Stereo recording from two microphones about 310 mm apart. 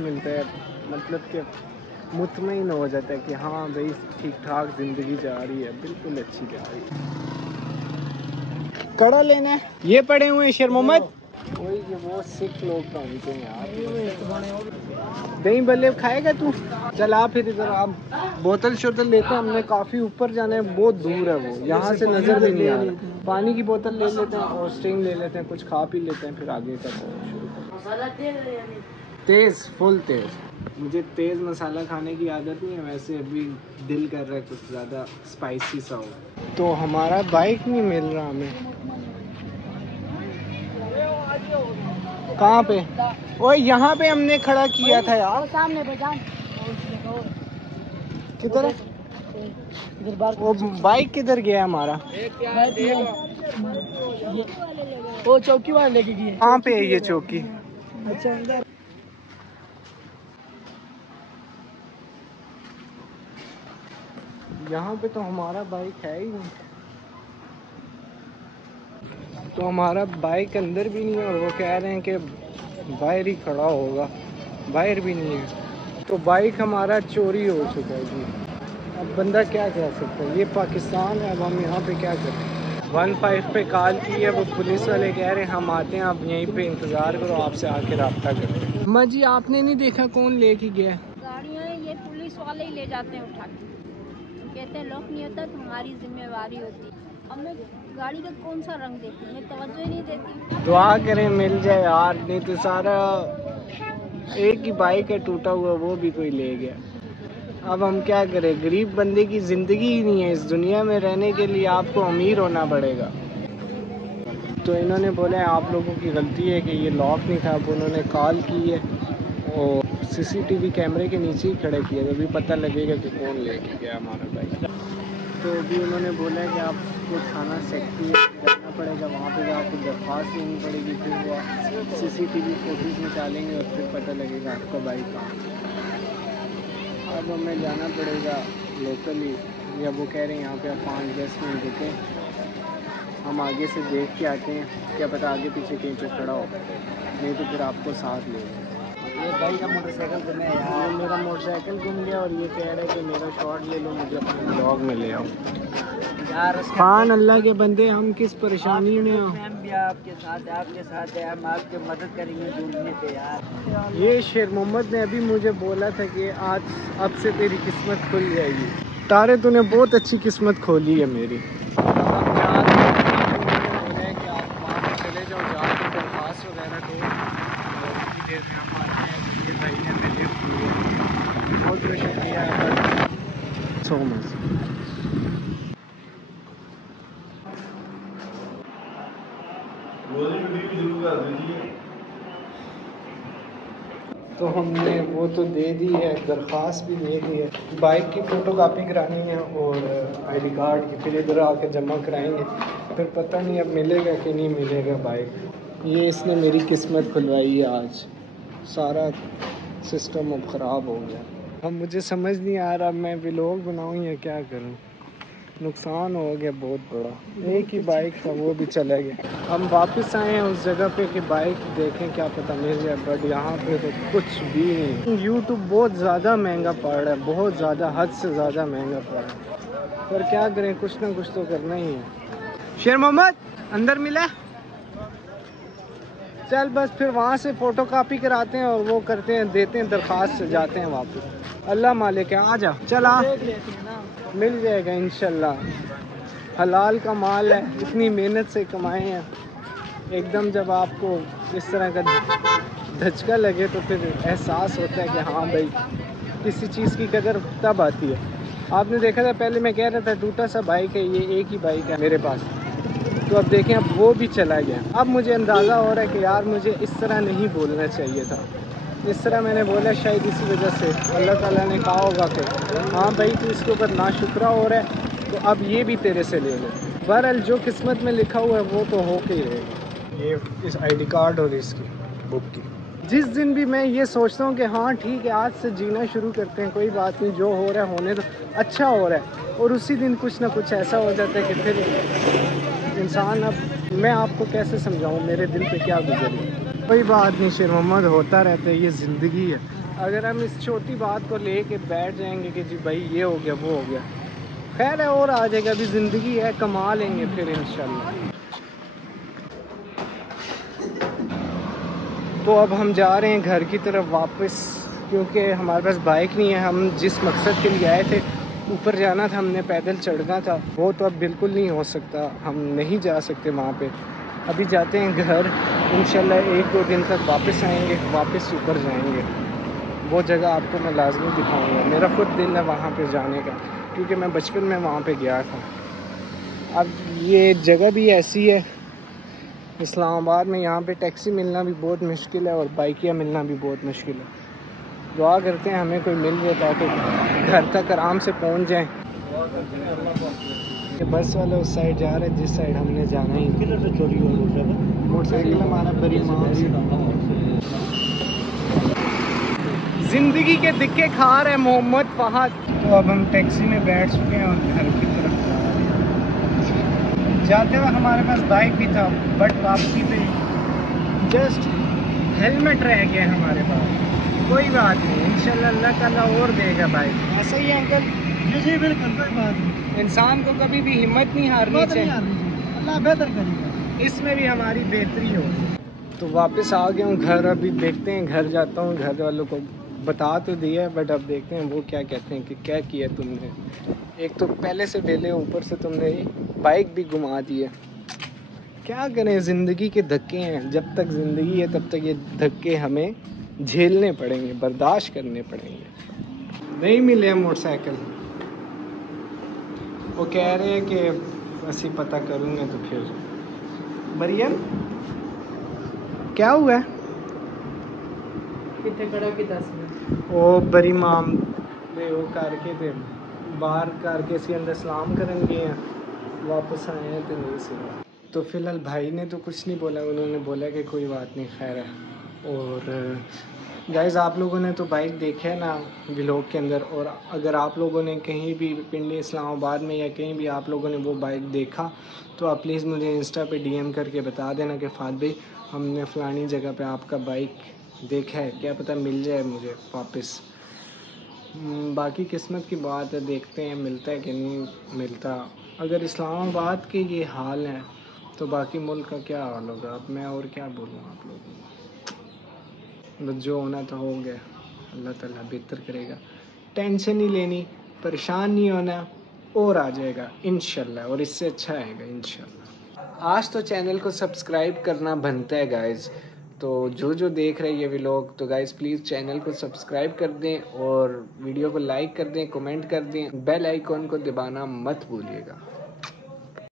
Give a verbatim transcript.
मिलता है, मतलब कि मुतमईन हो जाता है कि हाँ भाई ठीक ठाक ज़िंदगी जा रही है, बिल्कुल अच्छी जा रही है। कड़ा लेना है, ये पड़े हुए हैं शेर मोहम्मद, वही कि वो सिख लोग पहुँचे हैं यार। दही बल्ले खाएगा तू? चल आ फिर इधर, आप बोतल शोतल लेते हैं, हमने काफ़ी ऊपर जाना है, बहुत दूर है वो, यहाँ से नज़र भी नहीं आ रही। पानी की बोतल ले लेते हैं और स्ट्रिंग ले लेते हैं, कुछ खा पी लेते हैं, फिर आगे का शुरू करते हैं। तेज़, फुल तेज़। मुझे तेज़ मसाला खाने की आदत नहीं है, वैसे अभी दिल कर रहा है कुछ ज़्यादा स्पाइसी सा हो। तो हमारा बाइक नहीं मिल रहा हमें, कहाँ पे? ओए यहाँ पे हमने खड़ा किया था यार, सामने पे जान। किधर है वो बाइक? किधर गया हमारा? वो चौकी वाले लेके गए। कहाँ पे है ये चौकी? अच्छा अंदर। यहाँ पे तो हमारा बाइक है ही नहीं, तो हमारा बाइक अंदर भी नहीं है और वो कह रहे हैं कि बाहर ही खड़ा होगा, बाहर भी नहीं है। तो बाइक हमारा चोरी हो चुका है जी। अब बंदा क्या कह सकता है, ये पाकिस्तान है, अब हम यहाँ पे क्या करें। वन फाइव पे कॉल की है, वो पुलिस वाले कह रहे हैं हम आते हैं, आप यहीं पे इंतज़ार करो, आपसे आके रब्ता करते हैं। अम्मा जी आपने नहीं देखा कौन लेके गया? गाड़ियाँ ये पुलिस वाले ही ले जाते हैं उठा के, कहते हैं लॉक नहीं होता तो हमारी जिम्मेवारी होती है। हमें गाड़ी का कौन सा रंग देखती है, तवज्जो ही नहीं देती। दुआ करें मिल जाए यार, नहीं तो सारा एक ही बाइक है टूटा हुआ, वो भी कोई ले गया। अब हम क्या करें, गरीब बंदे की ज़िंदगी ही नहीं है, इस दुनिया में रहने के लिए आपको अमीर होना पड़ेगा। तो इन्होंने बोला आप लोगों की गलती है कि ये लॉक नहीं था। अब उन्होंने कॉल की है और सीसीटीवी कैमरे के नीचे ही खड़े किया, अभी पता लगेगा कि कौन लेके गया हमारा बाइक। तो अभी उन्होंने बोला कि आपको थाना सेक्रेटरी जाना पड़ेगा, वहाँ पे आपको दरख्वास्त देनी पड़ेगी, फिर वो सीसीटीवी फुटेज निकालेंगे और फिर पता लगेगा आपका बाइक कहाँ। अब हमें जाना पड़ेगा लोकली, या वो कह रहे हैं यहाँ पे आप पाँच दस मिनट रुकें, हम आगे से देख के आते हैं, क्या पता आगे पीछे कहीं पे खड़ा हो, नहीं तो फिर आपको साथ ले लेंगे। ये भाई का मोटरसाइकिल गुम है यार, मेरा मोटरसाइकिल गुम गया और ये कह रहे हैं कि मेरा शॉट ले लो, मुझे अपने ब्लॉग में ले आओ यार। खान अल्लाह के बंदे, हम किस परेशानी में हो, हम भी आपके साथ आपके साथ है, हम आपकी मदद करेंगे ढूंढने पे यार। ये शेर मोहम्मद ने अभी मुझे बोला था कि आज अब से तेरी किस्मत खुल जाएगी। तारे तूने बहुत अच्छी किस्मत खोली है मेरी। चले जाओ जाके दरख्वास्त वगैरह दो, देर में हम आते हैं, भाई ने मिले बहुत बहुत शुक्रिया सो मच। तो हमने वो तो दे दी है, दरख्वास्त भी दे दी है, बाइक की फ़ोटो कापी करानी है और आईडी कार्ड की, फिर इधर आके जमा कराएंगे, फिर पता नहीं अब मिलेगा कि नहीं मिलेगा बाइक। ये इसने मेरी किस्मत खुलवाई है आज, सारा सिस्टम अब ख़राब हो गया। अब मुझे समझ नहीं आ रहा मैं व्लॉग बनाऊँ या क्या करूँ, नुकसान हो गया बहुत बड़ा। एक ही बाइक था वो भी चला गया। हम वापस आए हैं उस जगह पे कि बाइक देखें क्या पता मिल जाए, बट यहाँ पे तो कुछ भी नहीं। यूट्यूब बहुत ज़्यादा महंगा पड़ रहा है, बहुत ज़्यादा, हद से ज़्यादा महंगा पड़ रहा है, पर क्या करें, कुछ ना कुछ तो करना ही है। शेर मोहम्मद अंदर मिला, चल बस फिर वहाँ से फ़ोटो कापी कराते हैं और वो करते हैं, देते हैं दरख्वास्त से, जाते हैं वापस। अल्लाह मालिक है, आ जा, चल आ, मिल जाएगा इंशाल्लाह। हलाल का माल है, इतनी मेहनत से कमाए हैं। एकदम जब आपको इस तरह का धचका लगे तो फिर एहसास होता है कि हाँ भाई किसी चीज़ की कदर तब आती है। आपने देखा था पहले मैं कह रहा था टूटा सा बाइक है, ये एक ही बाइक है मेरे पास, तो अब देखें अब वो भी चला गया। अब मुझे अंदाज़ा हो रहा है कि यार मुझे इस तरह नहीं बोलना चाहिए था, इस तरह मैंने बोला शायद इसी वजह से अल्लाह ताला ने कहा होगा कि हाँ भाई तू इसके ऊपर नाशुक्रा हो रहा है तो अब ये भी तेरे से ले ले। बहरहाल जो किस्मत में लिखा हुआ है वो तो हो के ही रहेगा। ये इस आईडी कार्ड और इसकी बुक की जिस दिन भी मैं ये सोचता हूँ कि हाँ ठीक है आज से जीना शुरू करते हैं, कोई बात नहीं, जो हो रहा है होने तो अच्छा हो रहा है, और उसी दिन कुछ ना कुछ ऐसा हो जाता है कि फिर इंसान, अब मैं आपको कैसे समझाऊँ मेरे दिल पे क्या गुजरी। कोई बात नहीं शेर मोहम्मद, होता रहता है, ये ज़िंदगी है। अगर हम इस छोटी बात को ले कर बैठ जाएंगे कि जी भाई ये हो गया वो हो गया, खैर है और आ जाएगा, अभी ज़िंदगी है, कमा लेंगे फिर इंशाल्लाह। तो अब हम जा रहे हैं घर की तरफ वापस, क्योंकि हमारे पास बाइक नहीं है। हम जिस मकसद के लिए आए थे ऊपर जाना था, हमने पैदल चढ़ना था, वो तो अब बिल्कुल नहीं हो सकता, हम नहीं जा सकते वहाँ पे। अभी जाते हैं घर, इंशाल्लाह एक दो दिन तक वापस आएंगे, वापस ऊपर जाएंगे। वो जगह आपको मैं लाजमी दिखाऊंगा, मेरा खुद दिल है वहाँ पे जाने का, क्योंकि मैं बचपन में वहाँ पे गया था। अब ये जगह भी ऐसी है इस्लामाबाद में, यहाँ पे टैक्सी मिलना भी बहुत मुश्किल है और बाइकियाँ मिलना भी बहुत मुश्किल है। दुआ करते हैं हमें कोई मिल जाए ताकि घर तक आराम से पहुँच जाएँ। बस वाले उस साइड जा रहे हैं जिस साइड हमने जाना ही। चोरी मोटरसाइकिल हमारा बड़ी जिंदगी के दिक्के खा रहे मोहम्मद फहद। तो अब हम टैक्सी में बैठ चुके हैं और घर की तरफ जा रहे हैं। जाते वक्त हमारे पास बाइक भी था, बट वापसी पे जस्ट हेलमेट रह गया हमारे पास। कोई बात नहीं, इंशाल्लाह अल्लाह ताला और देगा बाइक। ऐसा ही अंकल, जी बिल्कुल, कोई बात नहीं। इंसान को कभी भी हिम्मत नहीं हारनी चाहिए, अल्लाह बेहतर करेगा, इसमें भी हमारी बेहतरी हो। तो वापस आ गया हूँ घर, अभी देखते हैं घर जाता हूँ। घर वालों को बता तो दिया बट अब देखते हैं वो क्या कहते हैं कि क्या किया तुमने। एक तो पहले से पहले ऊपर से तुमने बाइक भी घुमा दी है। क्या करें, ज़िंदगी के धक्के हैं, जब तक ज़िंदगी है तब तक ये धक्के हमें झेलने पड़ेंगे, बर्दाश्त करने पड़ेंगे। नहीं मिले मोटरसाइकिल, वो कह रहे हैं कि ऐसे पता करूँगा। तो फिर मरियम क्या हुआ है? कितने कड़ा की दस मिनट वो बड़ी माम ने वो करके थे बाहर करके इसके अंदर सलाम करन गए हैं, वापस आए हैं तो नहीं सुना। तो फिलहाल भाई ने तो कुछ नहीं बोला, उन्होंने बोला कि कोई बात नहीं खैर है। और गाइस आप लोगों ने तो बाइक देखा है ना व्लॉग के अंदर, और अगर आप लोगों ने कहीं भी पिंडी इस्लामाबाद में या कहीं भी आप लोगों ने वो बाइक देखा तो आप प्लीज़ मुझे इंस्टा पे डीएम करके बता देना कि फ़ाद भाई हमने फ़लानी जगह पे आपका बाइक देखा है, क्या पता मिल जाए मुझे वापस। बाकी किस्मत की बात है, देखते हैं मिलता है कि नहीं मिलता। अगर इस्लामाबाद के ये हाल हैं तो बाकी मुल्क का क्या हाल होगा। अब मैं और क्या बोलूँ आप लोगों को, बस जो होना तो हो गया, अल्लाह ताला बेहतर करेगा। टेंशन नहीं लेनी, परेशान नहीं होना, और आ जाएगा इंशाल्लाह, और इससे अच्छा आएगा इंशाल्लाह। आज तो चैनल को सब्सक्राइब करना बनता है गाइज़, तो जो जो देख रहे हैं ये व्लॉग तो गाइज़ प्लीज़ चैनल को सब्सक्राइब कर दें और वीडियो को लाइक कर दें, कमेंट कर दें, बेल आइकॉन को दबाना मत भूलिएगा।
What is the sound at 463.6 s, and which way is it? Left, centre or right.
Speech, centre.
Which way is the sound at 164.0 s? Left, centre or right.
Centre.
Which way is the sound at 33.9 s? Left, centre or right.
Centre.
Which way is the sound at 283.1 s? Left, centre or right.
Centre.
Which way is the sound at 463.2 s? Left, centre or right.
Centre.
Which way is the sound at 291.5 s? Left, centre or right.
Right.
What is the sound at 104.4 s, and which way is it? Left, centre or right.
A man's voice, centre.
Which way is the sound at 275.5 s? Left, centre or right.
Centre.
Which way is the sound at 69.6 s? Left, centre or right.
Centre.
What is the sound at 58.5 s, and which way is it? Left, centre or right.
Speech, right.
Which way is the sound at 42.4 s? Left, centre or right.
Centre.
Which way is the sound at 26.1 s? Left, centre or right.
Centre.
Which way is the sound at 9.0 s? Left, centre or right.
Centre.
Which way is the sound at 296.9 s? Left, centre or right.
Centre.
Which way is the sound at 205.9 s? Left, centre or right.
Right.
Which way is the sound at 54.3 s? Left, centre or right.
Centre.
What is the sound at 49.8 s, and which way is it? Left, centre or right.
Speech, centre.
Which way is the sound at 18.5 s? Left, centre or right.
Centre.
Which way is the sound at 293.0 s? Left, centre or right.
Centre.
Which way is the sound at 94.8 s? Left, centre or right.
Centre.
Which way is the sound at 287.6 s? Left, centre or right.
Centre.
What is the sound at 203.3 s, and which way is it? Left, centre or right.
Speech, centre.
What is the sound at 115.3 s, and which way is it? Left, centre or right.
A man's voice, centre.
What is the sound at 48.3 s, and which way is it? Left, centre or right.
Speech, centre.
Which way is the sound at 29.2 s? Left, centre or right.
Centre.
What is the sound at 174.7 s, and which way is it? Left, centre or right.
Vehicle, centre.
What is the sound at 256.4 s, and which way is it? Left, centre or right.
Speech, centre.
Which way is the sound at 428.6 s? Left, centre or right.
Centre.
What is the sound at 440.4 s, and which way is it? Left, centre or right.
Speech, centre.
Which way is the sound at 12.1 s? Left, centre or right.
Centre.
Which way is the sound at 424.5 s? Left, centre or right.
Centre.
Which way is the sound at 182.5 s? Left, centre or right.
Centre.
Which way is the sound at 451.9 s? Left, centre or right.
Centre.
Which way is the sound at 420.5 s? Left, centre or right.
Centre.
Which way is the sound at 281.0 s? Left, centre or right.
Centre.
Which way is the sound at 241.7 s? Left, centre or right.
Centre.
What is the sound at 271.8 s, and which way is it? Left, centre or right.
Speech, centre.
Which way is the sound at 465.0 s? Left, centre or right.
Centre.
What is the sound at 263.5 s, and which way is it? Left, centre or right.
Speech, centre.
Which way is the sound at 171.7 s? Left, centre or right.
Centre.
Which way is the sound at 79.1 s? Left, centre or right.
Centre.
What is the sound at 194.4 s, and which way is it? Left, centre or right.
Speech, centre.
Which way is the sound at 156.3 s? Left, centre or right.
Centre.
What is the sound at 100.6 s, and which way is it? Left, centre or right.
A man's voice, centre.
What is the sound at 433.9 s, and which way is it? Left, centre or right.
A man's voice, centre.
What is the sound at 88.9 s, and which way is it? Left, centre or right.
Speech, centre.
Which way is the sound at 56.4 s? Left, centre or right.
Centre.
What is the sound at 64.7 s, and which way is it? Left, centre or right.
Speech, centre.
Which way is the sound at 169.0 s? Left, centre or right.
Centre.